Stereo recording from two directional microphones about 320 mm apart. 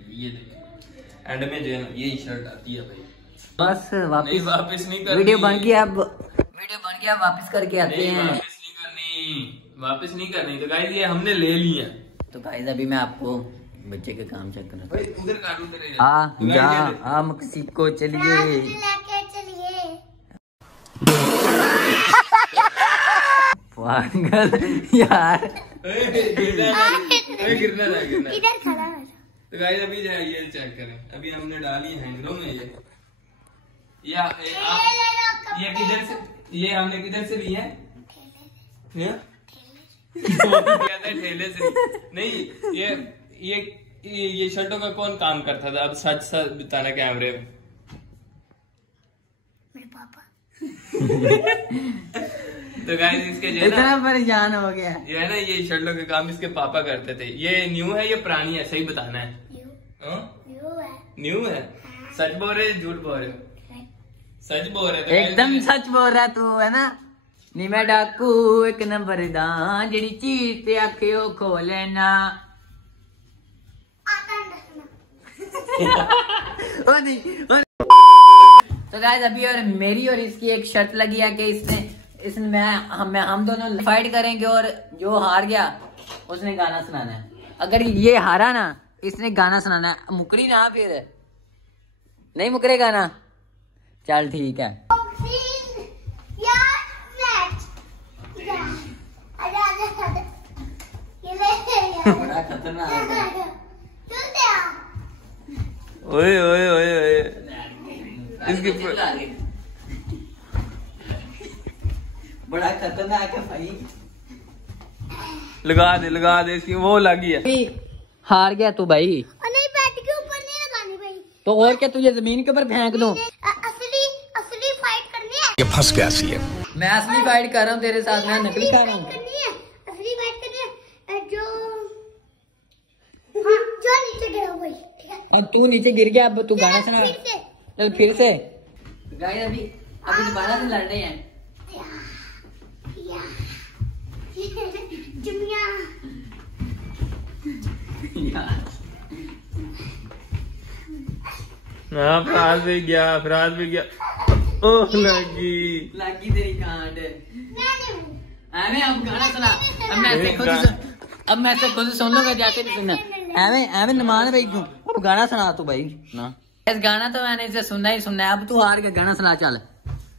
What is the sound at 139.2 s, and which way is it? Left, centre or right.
A man's voice, centre.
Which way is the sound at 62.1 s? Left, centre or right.
Centre.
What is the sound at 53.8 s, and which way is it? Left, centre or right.
Speech, centre.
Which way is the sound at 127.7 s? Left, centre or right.
Centre.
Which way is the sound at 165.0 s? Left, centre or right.
Centre.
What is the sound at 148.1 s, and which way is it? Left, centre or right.
Speech, centre.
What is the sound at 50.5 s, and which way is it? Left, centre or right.
Chuckle, right.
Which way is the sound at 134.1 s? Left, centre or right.
Centre.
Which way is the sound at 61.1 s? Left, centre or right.
Right.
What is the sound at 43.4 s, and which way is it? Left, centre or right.
A man's voice, centre.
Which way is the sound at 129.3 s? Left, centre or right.
Centre.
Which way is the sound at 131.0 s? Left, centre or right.
Centre.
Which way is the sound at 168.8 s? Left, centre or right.
Centre.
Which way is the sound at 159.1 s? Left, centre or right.
Centre.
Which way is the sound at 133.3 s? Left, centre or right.
Centre.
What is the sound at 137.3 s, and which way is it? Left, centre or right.
Babbling, centre.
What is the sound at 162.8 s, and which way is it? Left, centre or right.
A woman's voice, centre.